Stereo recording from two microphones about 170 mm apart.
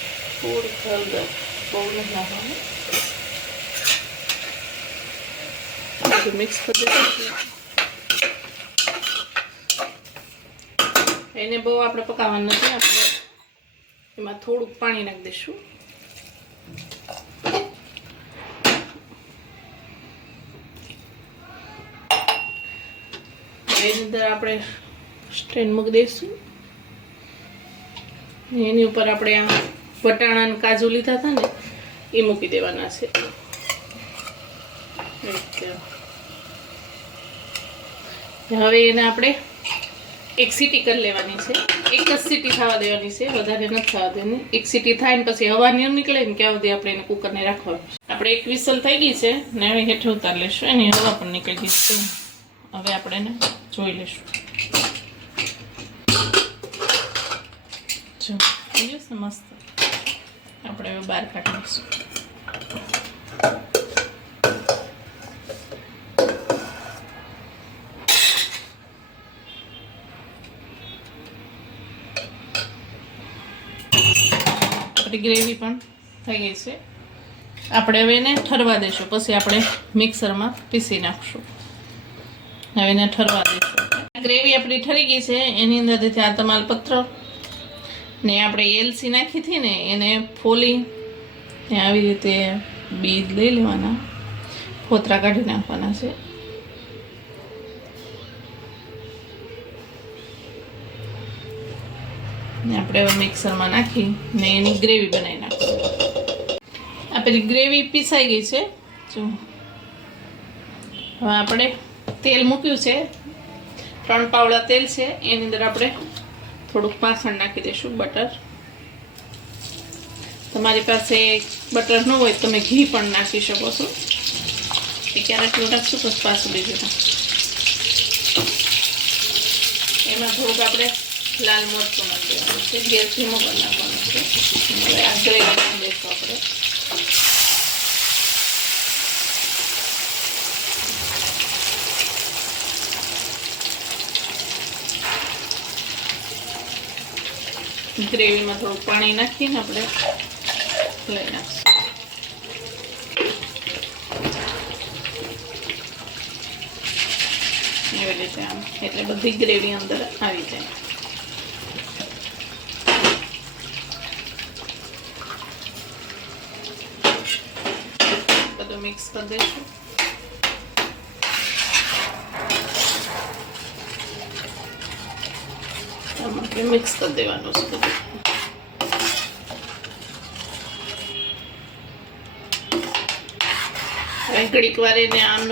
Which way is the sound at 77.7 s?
25° right (ahead or behind).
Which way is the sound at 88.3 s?
45° right (ahead or behind).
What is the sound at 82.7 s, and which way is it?
A woman's voice, 35° right (ahead or behind).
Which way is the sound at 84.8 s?
35° right (ahead or behind).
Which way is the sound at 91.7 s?
35° right (ahead or behind).